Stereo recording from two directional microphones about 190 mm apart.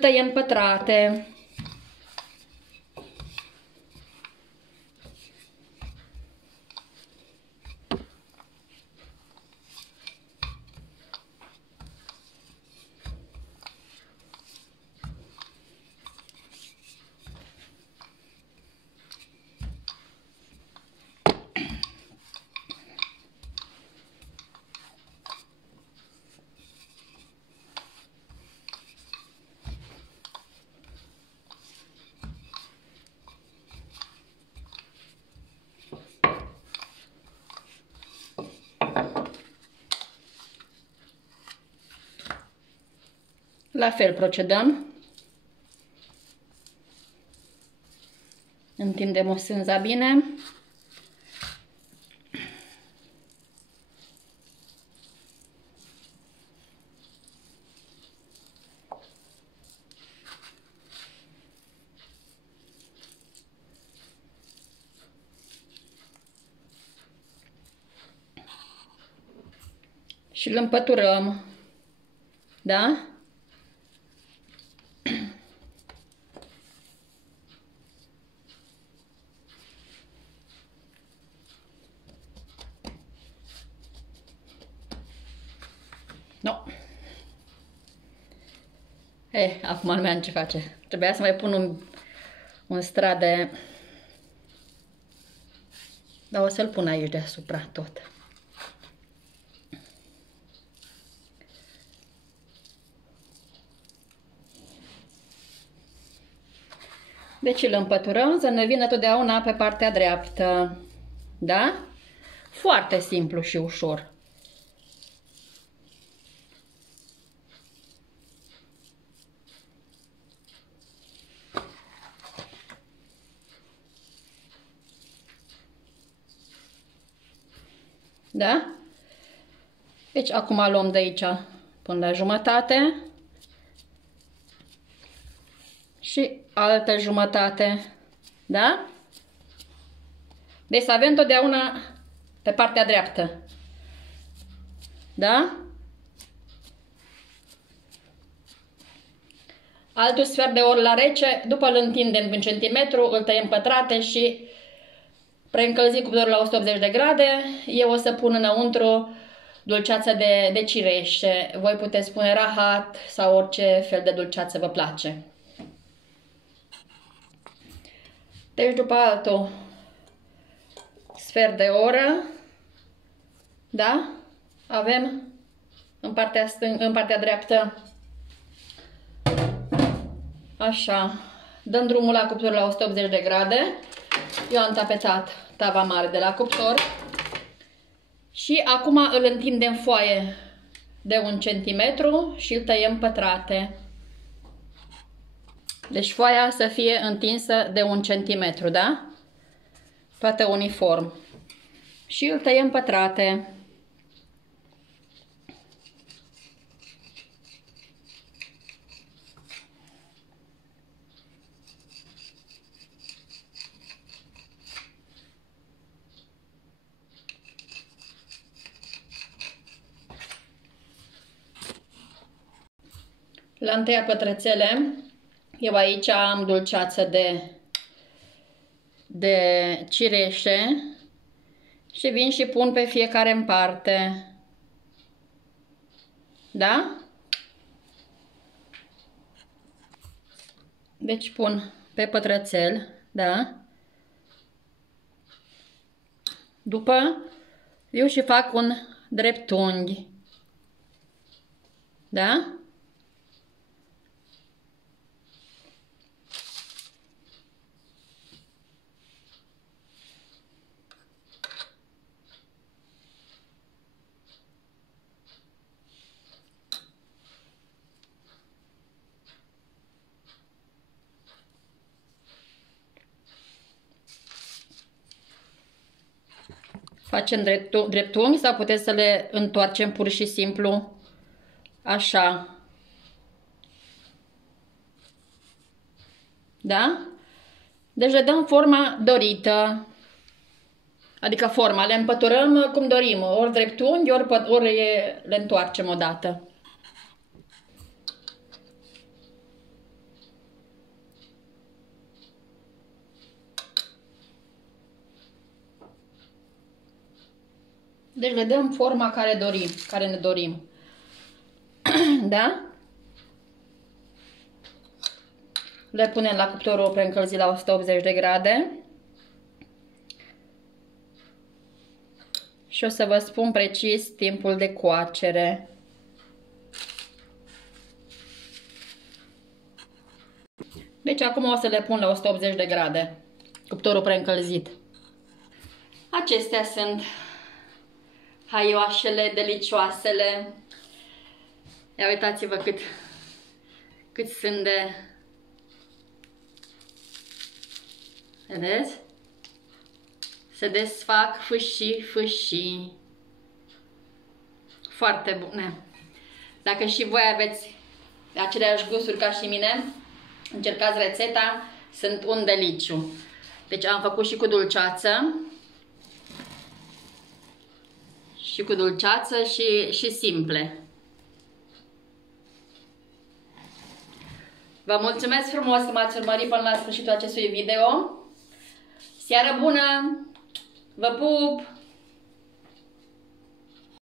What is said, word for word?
Даємо потрати. La fel procedăm. Întindem o sânza bine. Și îl împăturăm. Da? No. Eh, acum nu mai am ce face. Trebuia să mai pun un, un strat de... Dar o să-l pun aici deasupra tot. Deci îl împăturăm să ne vină totdeauna pe partea dreaptă. Da? Foarte simplu și ușor. Da? Deci acum luăm de aici până la jumătate și altă jumătate. Da? Deci să avem totdeauna pe partea dreaptă. Da? Altul sfert de oră la rece, după îl întindem în centimetru, îl tăiem pătrate și preîncălzim cuptorul la o sută optzeci de grade. Eu o să pun înăuntru dulceață de, de cireșe. Voi puteți pune rahat sau orice fel de dulceață vă place. Deci după altul sfert de oră, da? Avem în partea, stâng, în partea dreaptă. Așa. Dăm drumul la cuptor la o sută optzeci de grade. Eu am tapetat tava mare de la cuptor. Și acum îl întindem foaie de un centimetru și îl tăiem pătrate. Deci foaia să fie întinsă de un centimetru, da? Toate uniform. Și îl tăiem pătrate. La întâia pătrățele, eu aici am dulceață de, de cireșe și vin și pun pe fiecare în parte. Da? Deci pun pe pătrățel, da? După eu și fac un dreptunghi. Da? Facem dreptunghi sau puteți să le întoarcem pur și simplu așa. Da? Deci le dăm forma dorită. Adică forma, le împăturăm cum dorim. Ori dreptunghi, ori, ori le întoarcem odată. Deci le dăm forma care dorim, care ne dorim. Da? Le punem la cuptorul preîncălzit la o sută optzeci de grade. Și o să vă spun precis timpul de coacere. Deci acum o să le pun la o sută optzeci de grade. Cuptorul preîncălzit. Acestea sunt haioașele, delicioasele. Ia uitați-vă cât, cât sunt de... Vedeți? Se desfac fâșii, fâșii. Foarte bune. Dacă și voi aveți aceleași gusturi ca și mine, încercați rețeta, sunt un deliciu. Deci am făcut și cu dulceață. Și cu dulceață și, și simple. Vă mulțumesc frumos că m-ați urmărit până la sfârșitul acestui video. Seară bună! Vă pup!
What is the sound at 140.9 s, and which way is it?
A woman's voice, 25° left (ahead or behind).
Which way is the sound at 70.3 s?
25° left (ahead or behind).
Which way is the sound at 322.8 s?
25° left (ahead or behind).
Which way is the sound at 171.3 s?
25° left (ahead or behind).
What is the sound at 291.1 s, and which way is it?
Speech, 30° left (ahead or behind).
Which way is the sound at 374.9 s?
30° left (ahead or behind).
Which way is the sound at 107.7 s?
25° left (ahead or behind).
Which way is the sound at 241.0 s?
25° left (ahead or behind).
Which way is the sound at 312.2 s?
30° left (ahead or behind).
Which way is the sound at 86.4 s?
25° left (ahead or behind).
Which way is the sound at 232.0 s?
25° left (ahead or behind).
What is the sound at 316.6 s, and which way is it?
Speech, 20° left (ahead or behind).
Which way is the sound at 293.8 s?
25° left (ahead or behind).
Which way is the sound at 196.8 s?
25° left (ahead or behind).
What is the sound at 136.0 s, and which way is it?
A woman's voice, 25° left (ahead or behind).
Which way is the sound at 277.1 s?
25° left (ahead or behind).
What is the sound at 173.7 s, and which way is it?
Speech, 25° left (ahead or behind).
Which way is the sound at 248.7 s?
25° left (ahead or behind).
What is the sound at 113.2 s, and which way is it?
Speech, 25° left (ahead or behind).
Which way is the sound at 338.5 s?
35° left (ahead or behind).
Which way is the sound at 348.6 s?
35° left (ahead or behind).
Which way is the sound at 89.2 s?
30° left (ahead or behind).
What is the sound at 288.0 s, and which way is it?
Speech, 25° left (ahead or behind).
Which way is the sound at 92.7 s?
25° left (ahead or behind).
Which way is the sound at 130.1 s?
20° left (ahead or behind).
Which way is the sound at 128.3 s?
25° left (ahead or behind).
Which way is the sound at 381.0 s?
25° left (ahead or behind).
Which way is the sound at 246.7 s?
25° left (ahead or behind).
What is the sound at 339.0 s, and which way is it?
Speech, 30° left (ahead or behind).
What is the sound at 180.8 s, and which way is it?
Speech, 25° left (ahead or behind).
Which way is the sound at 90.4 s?
25° left (ahead or behind).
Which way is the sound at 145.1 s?
25° left (ahead or behind).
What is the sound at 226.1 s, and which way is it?
Speech, 20° left (ahead or behind).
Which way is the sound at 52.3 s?
30° left (ahead or behind).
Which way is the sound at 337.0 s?
35° left (ahead or behind).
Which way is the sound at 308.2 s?
25° left (ahead or behind).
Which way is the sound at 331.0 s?
25° left (ahead or behind).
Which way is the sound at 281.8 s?
25° left (ahead or behind).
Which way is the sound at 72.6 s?
25° left (ahead or behind).